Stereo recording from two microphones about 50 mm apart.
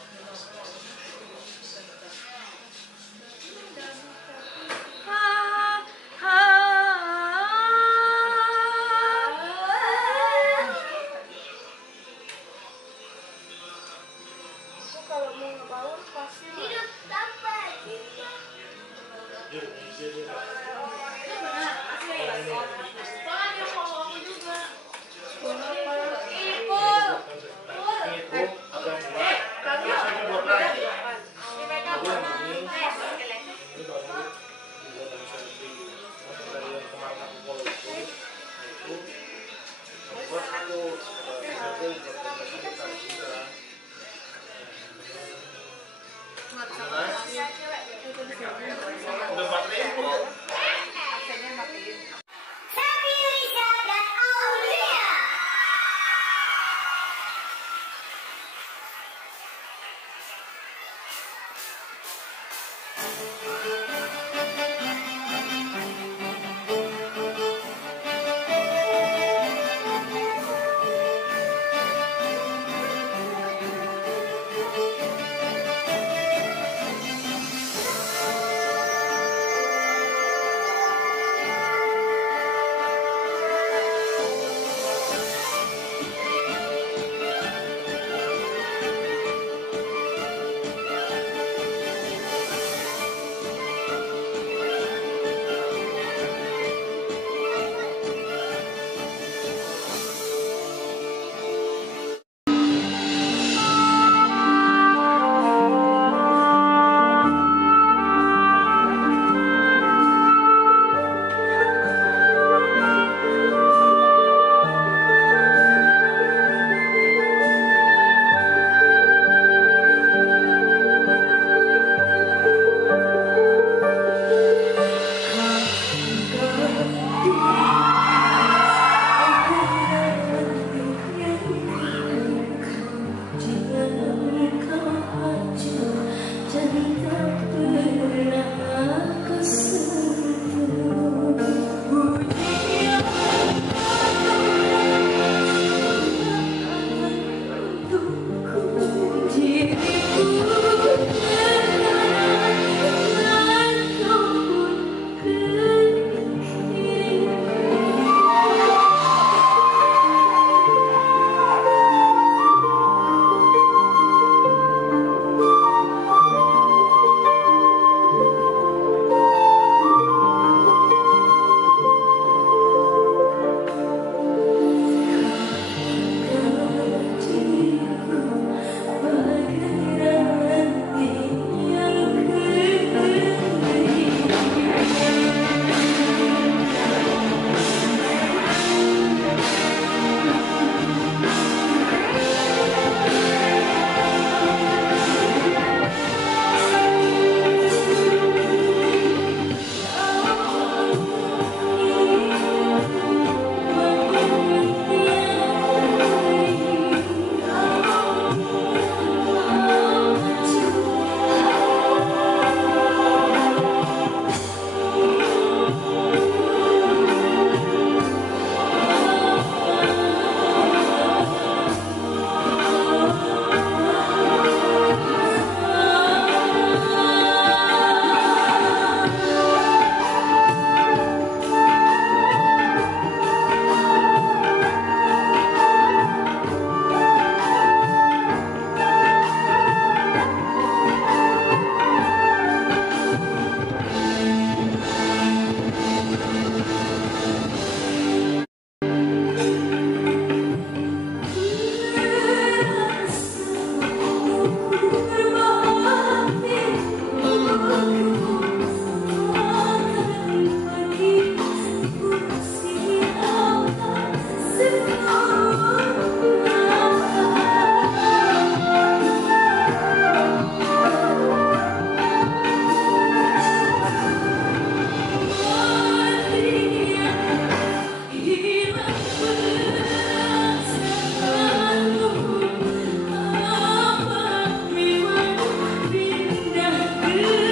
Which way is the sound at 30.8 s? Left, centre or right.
Centre.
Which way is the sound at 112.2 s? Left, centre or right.
Centre.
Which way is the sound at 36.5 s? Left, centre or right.
Centre.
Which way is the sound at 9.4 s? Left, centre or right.
Right.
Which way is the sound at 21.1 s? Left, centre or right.
Right.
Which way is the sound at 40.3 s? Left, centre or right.
Centre.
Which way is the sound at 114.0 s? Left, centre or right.
Right.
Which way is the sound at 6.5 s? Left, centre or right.
Centre.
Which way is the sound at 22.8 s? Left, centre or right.
Centre.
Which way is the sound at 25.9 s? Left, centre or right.
Right.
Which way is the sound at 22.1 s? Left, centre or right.
Right.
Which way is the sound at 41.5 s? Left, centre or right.
Centre.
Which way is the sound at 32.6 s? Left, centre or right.
Right.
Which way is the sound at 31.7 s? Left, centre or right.
Centre.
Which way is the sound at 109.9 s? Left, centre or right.
Right.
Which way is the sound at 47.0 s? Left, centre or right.
Centre.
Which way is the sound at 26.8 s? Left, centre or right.
Centre.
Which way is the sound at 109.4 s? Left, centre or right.
Centre.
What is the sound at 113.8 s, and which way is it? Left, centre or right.
Music, centre.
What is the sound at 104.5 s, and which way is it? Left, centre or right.
Music, right.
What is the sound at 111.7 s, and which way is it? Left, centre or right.
Music, right.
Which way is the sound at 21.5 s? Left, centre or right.
Right.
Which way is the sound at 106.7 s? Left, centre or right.
Right.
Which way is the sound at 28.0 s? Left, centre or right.
Centre.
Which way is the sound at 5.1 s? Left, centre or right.
Centre.